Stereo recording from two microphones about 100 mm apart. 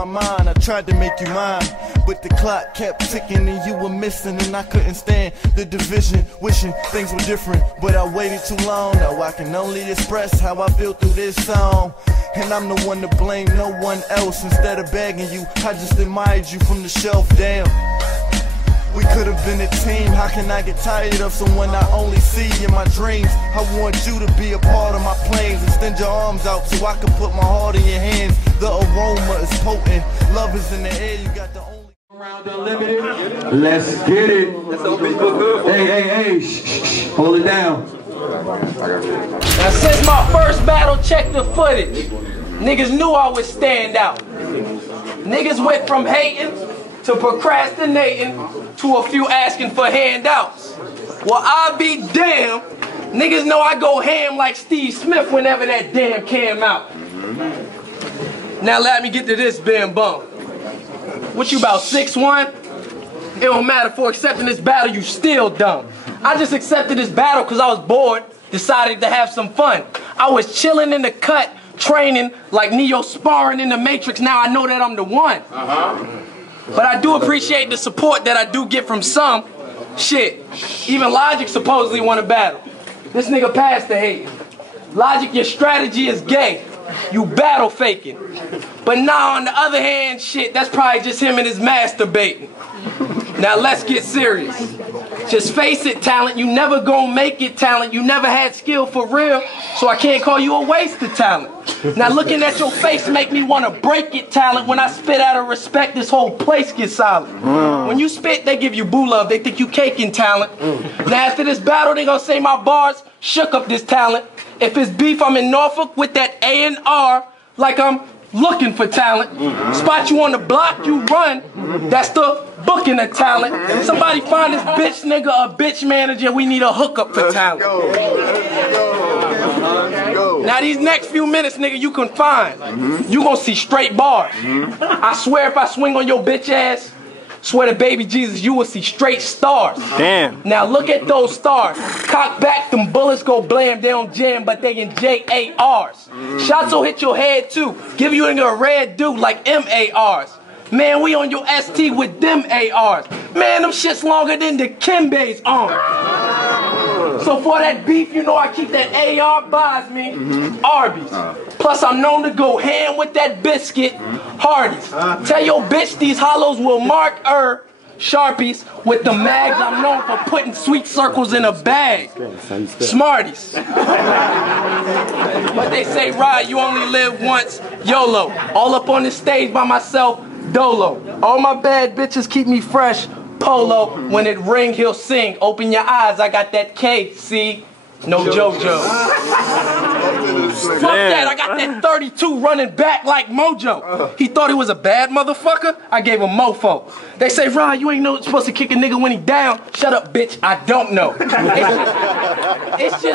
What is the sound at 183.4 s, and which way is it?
Speech, 15° right (ahead or behind).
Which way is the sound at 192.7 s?
35° right (ahead or behind).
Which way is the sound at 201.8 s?
35° right (ahead or behind).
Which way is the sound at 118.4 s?
15° right (ahead or behind).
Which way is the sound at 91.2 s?
Centre (ahead or behind).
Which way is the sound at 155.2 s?
20° right (ahead or behind).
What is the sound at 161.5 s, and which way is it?
Speech, 5° left (ahead or behind).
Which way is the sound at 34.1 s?
25° right (ahead or behind).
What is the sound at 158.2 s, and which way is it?
A man's voice, 25° left (ahead or behind).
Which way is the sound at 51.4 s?
5° left (ahead or behind).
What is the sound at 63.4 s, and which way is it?
A man's voice, 15° left (ahead or behind).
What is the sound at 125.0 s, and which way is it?
Speech, 15° right (ahead or behind).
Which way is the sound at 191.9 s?
15° right (ahead or behind).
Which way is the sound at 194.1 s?
Centre (ahead or behind).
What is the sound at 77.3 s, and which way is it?
A man's voice, centre (ahead or behind).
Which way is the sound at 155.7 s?
25° left (ahead or behind).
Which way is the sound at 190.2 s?
20° left (ahead or behind).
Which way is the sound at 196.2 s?
15° right (ahead or behind).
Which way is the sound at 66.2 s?
5° left (ahead or behind).